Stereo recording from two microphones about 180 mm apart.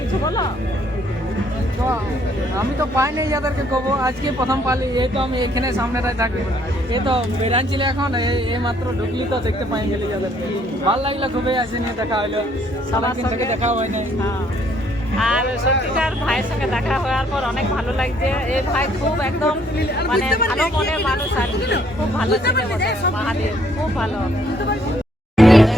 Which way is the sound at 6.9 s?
30° right (ahead or behind).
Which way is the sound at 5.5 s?
15° right (ahead or behind).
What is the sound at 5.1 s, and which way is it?
A man's voice, 30° right (ahead or behind).